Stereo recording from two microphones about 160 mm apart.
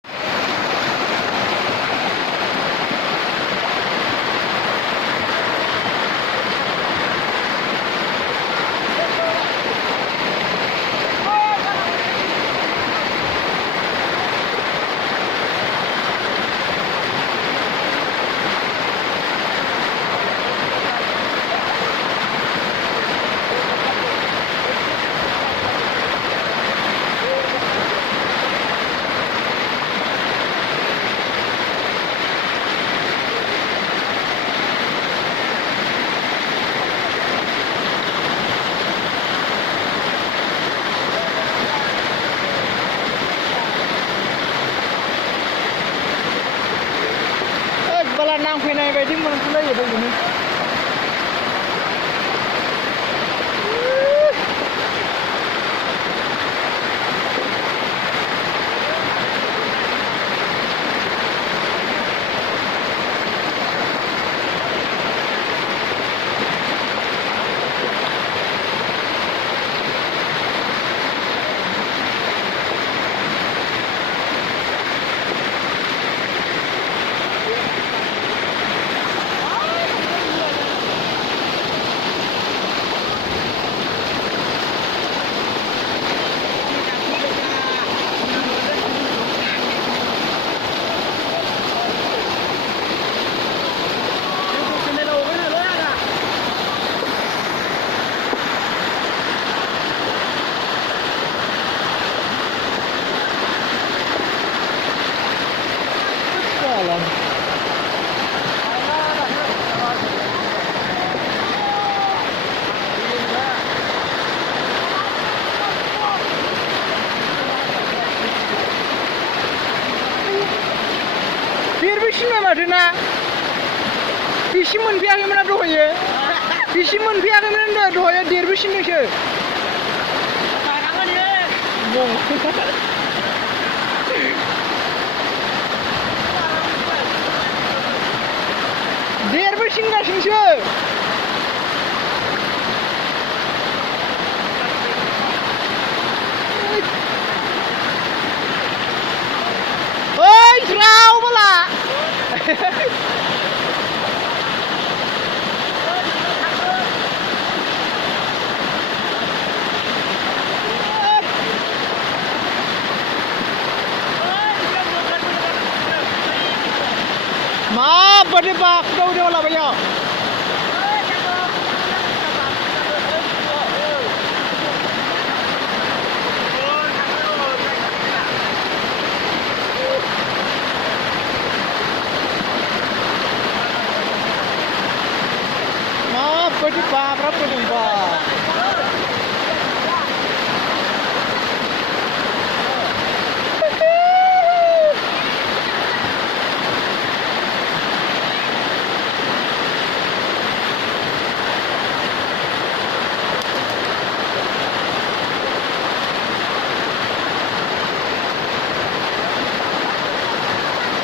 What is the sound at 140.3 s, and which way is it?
Speech, 20° right (ahead or behind).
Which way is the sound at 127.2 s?
25° right (ahead or behind).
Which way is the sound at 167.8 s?
35° right (ahead or behind).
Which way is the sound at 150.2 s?
30° right (ahead or behind).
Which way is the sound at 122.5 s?
25° right (ahead or behind).